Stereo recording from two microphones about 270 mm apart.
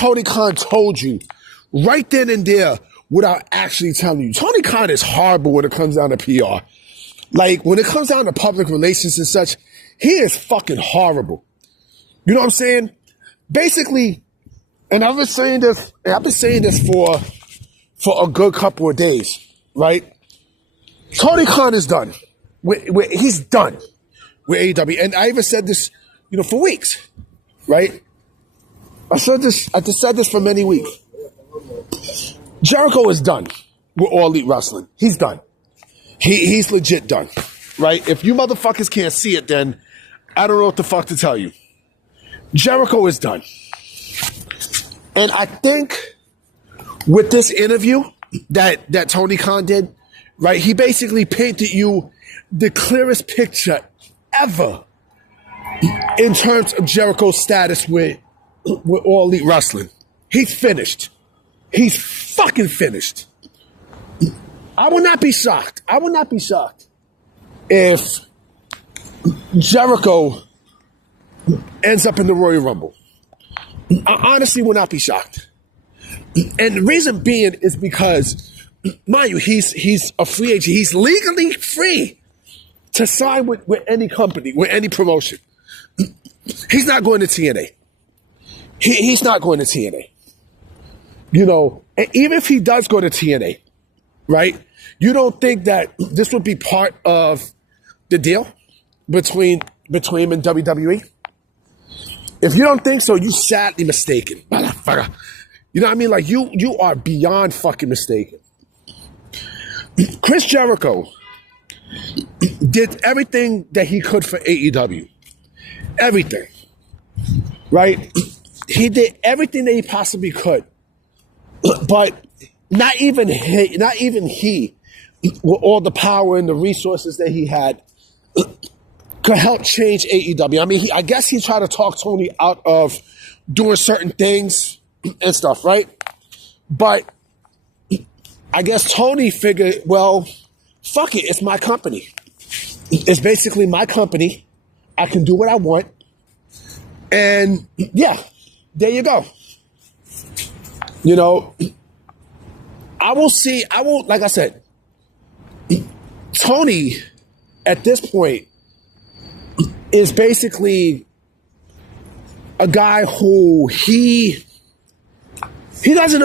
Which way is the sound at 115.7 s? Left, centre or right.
Right.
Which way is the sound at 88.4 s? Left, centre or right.
Right.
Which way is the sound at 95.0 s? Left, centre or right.
Right.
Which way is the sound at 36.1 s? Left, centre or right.
Right.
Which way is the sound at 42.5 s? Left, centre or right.
Left.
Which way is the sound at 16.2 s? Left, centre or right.
Right.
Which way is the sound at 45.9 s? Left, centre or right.
Centre.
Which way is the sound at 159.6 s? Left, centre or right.
Right.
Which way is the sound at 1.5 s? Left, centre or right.
Right.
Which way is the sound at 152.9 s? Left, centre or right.
Right.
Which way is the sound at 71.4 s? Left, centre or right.
Right.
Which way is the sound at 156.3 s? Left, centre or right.
Right.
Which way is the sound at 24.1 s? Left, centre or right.
Right.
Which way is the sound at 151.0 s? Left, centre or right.
Right.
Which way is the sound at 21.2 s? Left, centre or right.
Centre.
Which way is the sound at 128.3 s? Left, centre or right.
Right.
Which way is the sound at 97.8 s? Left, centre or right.
Right.